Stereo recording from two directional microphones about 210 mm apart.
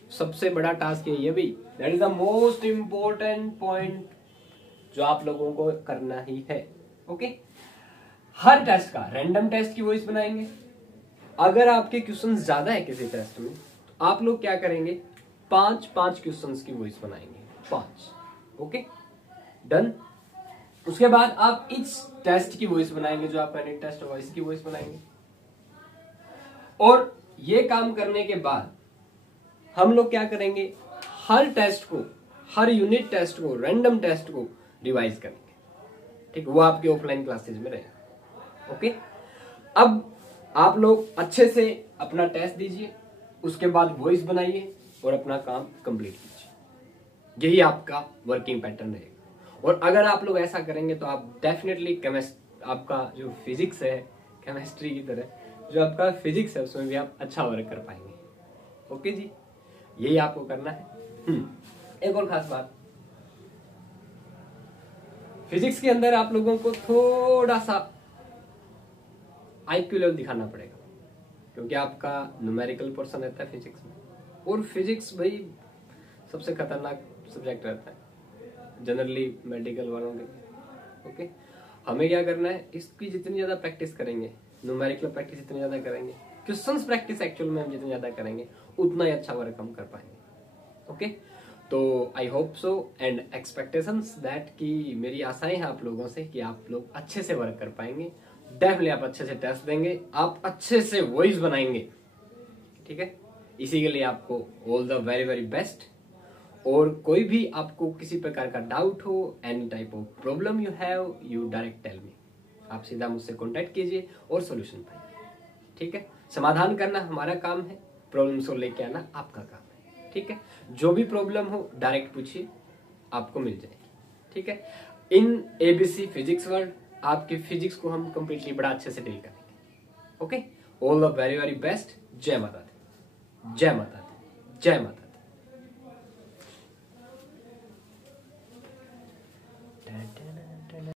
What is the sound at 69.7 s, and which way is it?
A man's voice, 5° right (ahead or behind).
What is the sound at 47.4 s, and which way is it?
A man's voice, 5° right (ahead or behind).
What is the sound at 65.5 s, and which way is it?
A man's voice, centre (ahead or behind).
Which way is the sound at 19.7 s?
5° right (ahead or behind).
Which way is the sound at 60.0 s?
5° right (ahead or behind).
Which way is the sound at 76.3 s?
Centre (ahead or behind).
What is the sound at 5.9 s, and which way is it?
Speech, centre (ahead or behind).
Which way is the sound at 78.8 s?
5° right (ahead or behind).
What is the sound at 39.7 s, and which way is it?
Speech, 5° right (ahead or behind).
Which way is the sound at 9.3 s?
Centre (ahead or behind).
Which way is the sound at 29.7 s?
Centre (ahead or behind).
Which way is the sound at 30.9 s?
10° right (ahead or behind).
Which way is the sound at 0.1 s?
Centre (ahead or behind).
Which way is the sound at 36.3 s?
Centre (ahead or behind).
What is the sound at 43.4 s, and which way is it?
Speech, centre (ahead or behind).